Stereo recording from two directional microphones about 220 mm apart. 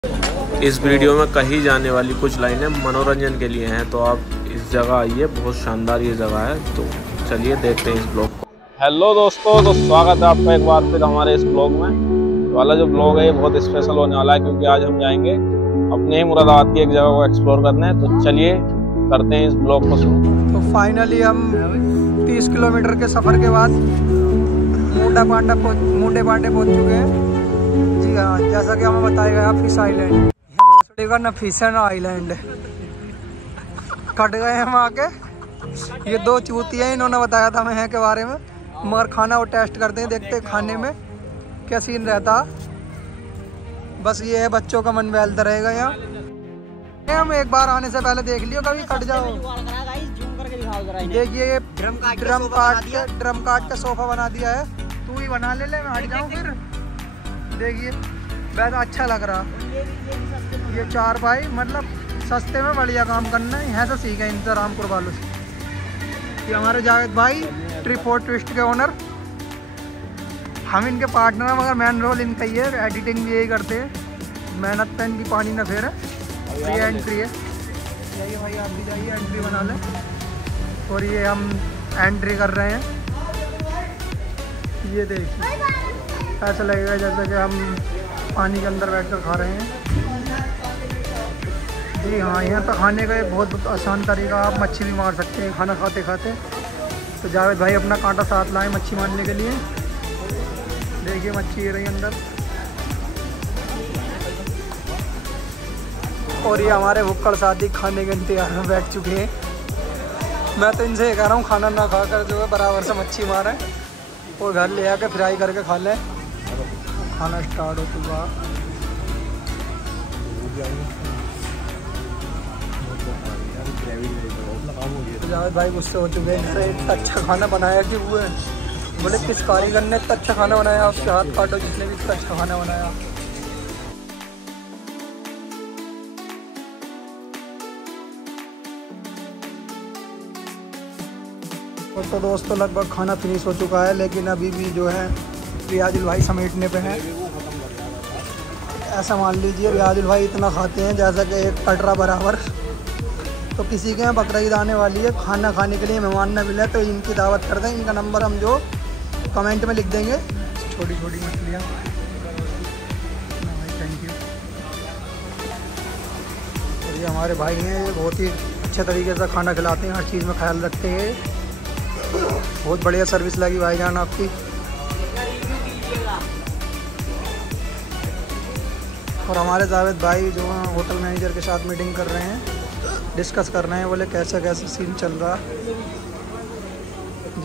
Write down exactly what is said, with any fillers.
इस वीडियो में कही जाने वाली कुछ लाइनें मनोरंजन के लिए हैं, तो आप इस जगह आइए, बहुत शानदार ये जगह है। तो चलिए देखते हैं इस ब्लॉग को। हेलो दोस्तों, तो स्वागत है आपका एक बार फिर हमारे इस ब्लॉग में। वाला जो ब्लॉग है ये बहुत स्पेशल होने वाला है, क्योंकि आज हम जाएंगे अपने ही मुरादाबाद की एक जगह को एक्सप्लोर करने। तो चलिए करते हैं इस ब्लॉग को शुरू। तो फाइनली हम तीस किलोमीटर के सफ़र के बाद मुंडा पांडा मुंडे पांडे पहुँच चुके हैं। जी हाँ, जैसा कि हमें बताया गया फिश आइलैंड का नफीसन आइलैंड कट गए हम आके। ये दो चूतियाँ इन्होंने बताया था हमें के बारे में, मगर खाना वो टेस्ट करते हैं, देखते हैं खाने में क्या सीन रहता। बस ये है, बच्चों का मन बहलता रहेगा यहाँ। हम एक बार आने से पहले देख लियो, कभी कट जाओ। देखिए ड्रम ड्रम काट के ड्रम काट का सोफा बना दिया है। तू ही बना ले ले, मैं हट जाऊँ फिर। देखिए बहुत अच्छा लग रहा। ये चार भाई मतलब सस्ते में बढ़िया काम करना है, यहाँ से सीखे इनसे रामपुर वालों से। ये हमारे जावेद भाई ट्रिप और ट्विस्ट के ओनर, हम इनके पार्टनर हैं, मगर मेन रोल इनका ही है। एडिटिंग भी यही करते हैं, मेहनत पे इनकी पानी न फेरे। फ्री एंट्री है, जाइए भाई आप भी जाइए, एंट्री बना लें। और ये हम एंट्री कर रहे हैं। ये देखिए ऐसा लगेगा जैसे कि हम पानी के अंदर बैठकर खा रहे हैं। जी हाँ, यहाँ तो खाने का एक बहुत आसान तरीका, आप मच्छी भी मार सकते हैं खाना खाते खाते। तो जावेद भाई अपना कांटा साथ लाए मच्छी मारने के लिए। देखिए मच्छी रही अंदर। और ये हमारे भुक्कड़ साथी खाने के इंतजार में बैठ चुके हैं। मैं तो इनसे ये कह रहा हूँ, खाना ना खा कर जो है बराबर से मच्छी मारें और घर ले आकर फ्राई करके खा लें। खाना स्टार्ट हो चुका। जावेद भाई गुस्से हो चुके हैं इनसे, इतना अच्छा खाना बनाया कि वो बोले किस कारीगर ने इतना अच्छा खाना बनाया, उसके हाथ काटो जिसने भी इतना अच्छा खाना बनाया। और तो दोस्तों लगभग खाना फिनिश हो चुका है, लेकिन अभी भी जो है रियाजुल भाई समेटने पे हैं। ऐसा मान लीजिए रियाजुल भाई इतना खाते हैं जैसा कि एक कटरा बराबर। तो किसी के यहाँ बकरीद आने वाली है, खाना खाने के लिए मेहमान न मिले, तो इनकी दावत कर दें। इनका नंबर हम जो कमेंट में लिख देंगे। छोटी छोटी मछलियाँ, थैंक यू। और ये हमारे भाई हैं, ये बहुत ही अच्छे तरीके से खाना खिलाते हैं, हर चीज़ में ख्याल रखते हैं। बहुत बढ़िया सर्विस लगी भाईजान आपकी। और हमारे जावेद भाई जो हैं होटल मैनेजर के साथ मीटिंग कर रहे हैं, डिस्कस कर रहे हैं, बोले कैसे कैसे सीन चल रहा।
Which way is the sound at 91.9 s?
Centre (ahead or behind).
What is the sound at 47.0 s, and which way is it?
Speech, 5° left (ahead or behind).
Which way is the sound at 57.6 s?
50° left (ahead or behind).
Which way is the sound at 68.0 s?
15° left (ahead or behind).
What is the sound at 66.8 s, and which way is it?
Speech, centre (ahead or behind).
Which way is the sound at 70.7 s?
5° left (ahead or behind).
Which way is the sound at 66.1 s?
Centre (ahead or behind).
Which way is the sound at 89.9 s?
Centre (ahead or behind).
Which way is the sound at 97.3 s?
5° left (ahead or behind).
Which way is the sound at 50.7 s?
Centre (ahead or behind).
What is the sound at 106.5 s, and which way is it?
Speech, centre (ahead or behind).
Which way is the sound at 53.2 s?
Centre (ahead or behind).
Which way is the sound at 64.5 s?
15° left (ahead or behind).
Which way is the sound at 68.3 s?
Centre (ahead or behind).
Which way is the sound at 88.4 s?
10° left (ahead or behind).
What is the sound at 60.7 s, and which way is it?
Speech, centre (ahead or behind).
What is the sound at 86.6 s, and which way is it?
Speech, centre (ahead or behind).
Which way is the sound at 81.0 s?
5° left (ahead or behind).